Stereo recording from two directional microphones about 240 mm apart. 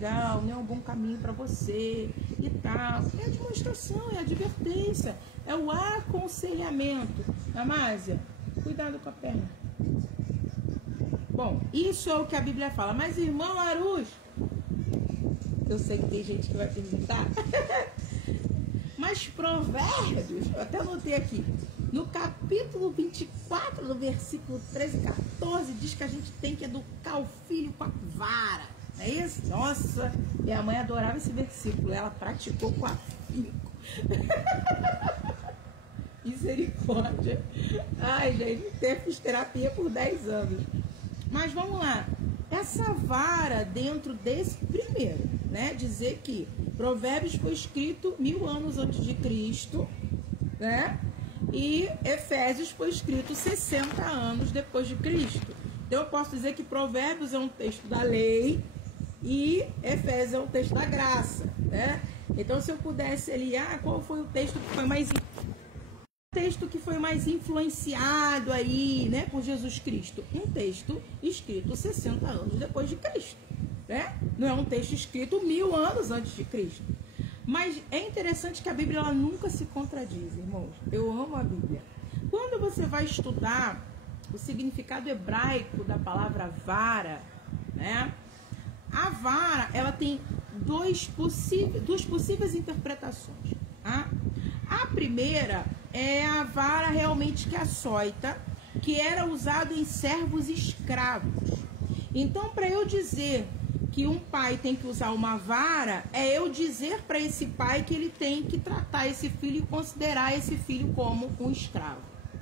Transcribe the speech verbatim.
legal, né? Um bom caminho para você e tal. É a demonstração, é a advertência, é o aconselhamento. Damásia, cuidado com a perna. Bom, isso é o que a Bíblia fala. Mas, irmão Aruz, eu sei que tem gente que vai perguntar. Mas Provérbios, eu até anotei aqui, no capítulo vinte e quatro, no versículo treze e quatorze, diz que a gente tem que educar o filho com a vara. É isso? Nossa, minha mãe adorava esse versículo, ela praticou com afinco. Misericórdia. Ai, gente, até fiz terapia por dez anos. Mas vamos lá. Essa vara dentro desse, primeiro, né, dizer que Provérbios foi escrito mil anos antes de Cristo, né? E Efésios foi escrito sessenta anos depois de Cristo. Então eu posso dizer que Provérbios é um texto da lei e Efésios é um texto da graça, né? Então se eu pudesse ali, ah, qual foi o texto que foi mais texto que foi mais influenciado aí, né, por Jesus Cristo? Um texto escrito sessenta anos depois de Cristo, né? Não é um texto escrito mil anos antes de Cristo. Mas é interessante que a Bíblia ela nunca se contradiz, irmãos. Eu amo a Bíblia. Quando você vai estudar o significado hebraico da palavra vara, né? A vara, ela tem dois possíveis, duas possíveis interpretações, tá? A primeira é a vara realmente que açoita, que era usado em servos escravos. Então, para eu dizer que um pai tem que usar uma vara, é eu dizer para esse pai que ele tem que tratar esse filho e considerar esse filho como um escravo.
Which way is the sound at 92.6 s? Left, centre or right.
Centre.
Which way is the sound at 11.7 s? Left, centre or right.
Centre.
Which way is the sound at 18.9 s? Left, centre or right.
Centre.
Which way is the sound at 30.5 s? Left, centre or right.
Centre.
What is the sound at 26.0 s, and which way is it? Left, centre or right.
A woman's voice, centre.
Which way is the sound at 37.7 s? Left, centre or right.
Centre.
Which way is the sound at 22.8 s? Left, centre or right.
Centre.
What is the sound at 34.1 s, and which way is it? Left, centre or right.
A woman's voice, centre.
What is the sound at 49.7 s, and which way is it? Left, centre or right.
Speech, centre.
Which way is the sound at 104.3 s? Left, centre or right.
Centre.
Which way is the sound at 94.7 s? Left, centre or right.
Centre.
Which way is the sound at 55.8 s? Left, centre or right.
Centre.